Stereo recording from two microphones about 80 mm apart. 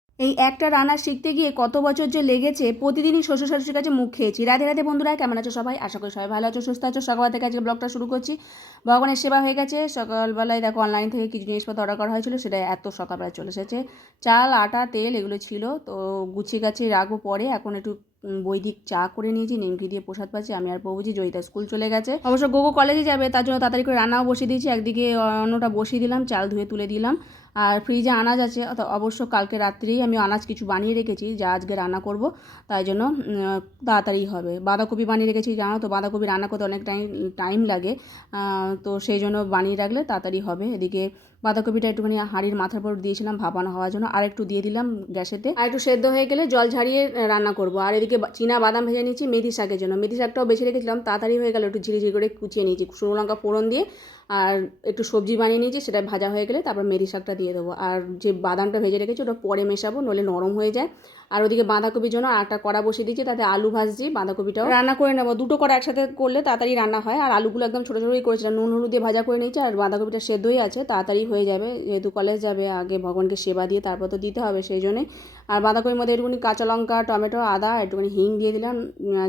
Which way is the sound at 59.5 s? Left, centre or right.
Left.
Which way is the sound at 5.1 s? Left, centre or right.
Left.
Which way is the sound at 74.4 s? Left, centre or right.
Left.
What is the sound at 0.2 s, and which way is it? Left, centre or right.
Speech, left.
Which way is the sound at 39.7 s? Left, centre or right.
Left.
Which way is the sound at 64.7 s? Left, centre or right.
Left.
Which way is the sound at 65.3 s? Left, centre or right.
Left.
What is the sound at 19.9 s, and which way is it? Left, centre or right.
A woman's voice, left.